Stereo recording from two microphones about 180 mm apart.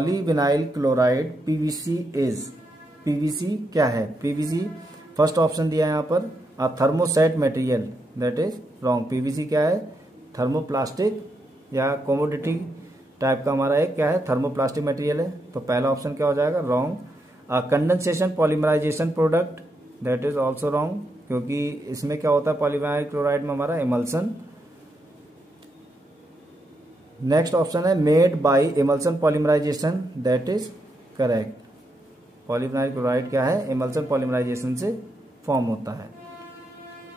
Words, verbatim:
Polyvinyl chloride PVC is, PVC क्या है? PVC first option दिया है यहाँ पर आ thermoset material, that is wrong. PVC क्या है? थर्मोप्लास्टिक या कोमोडिटी टाइप का हमारा एक क्या है? थर्मोप्लास्टिक मटेरियल है। तो पहला ऑप्शन क्या हो जाएगा? Wrong. Condensation polymerisation product, that is also wrong, क्योंकि इसमें क्या होता है पॉलीविनाइल क्लोराइड में हमारा इमल्सन। नेक्स्ट ऑप्शन है made by emulsion polymerisation, that is correct. Polyvinyl chloride क्या है? इमल्सन पॉलीमराइजेशन से फॉर्म होता है।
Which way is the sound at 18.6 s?
15° right (ahead or behind).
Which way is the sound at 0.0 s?
20° right (ahead or behind).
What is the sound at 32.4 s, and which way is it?
Speech, 15° right (ahead or behind).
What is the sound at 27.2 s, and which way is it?
Speech, 20° right (ahead or behind).